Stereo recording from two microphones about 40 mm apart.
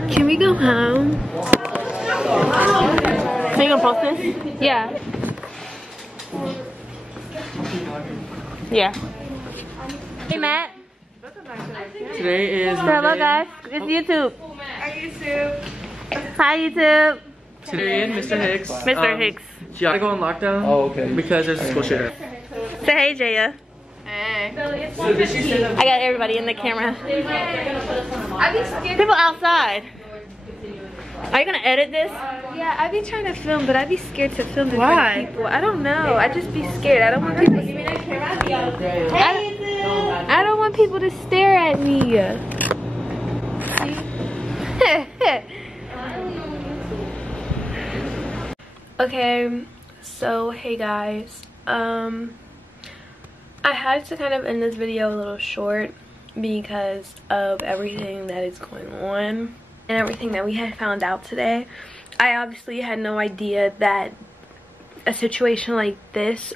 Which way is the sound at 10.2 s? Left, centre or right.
Right.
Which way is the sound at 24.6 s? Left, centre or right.
Centre.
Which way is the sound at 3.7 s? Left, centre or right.
Centre.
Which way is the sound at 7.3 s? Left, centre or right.
Centre.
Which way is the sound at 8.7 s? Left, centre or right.
Centre.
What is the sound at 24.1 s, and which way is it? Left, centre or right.
A woman's voice, centre.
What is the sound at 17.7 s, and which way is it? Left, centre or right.
Speech, right.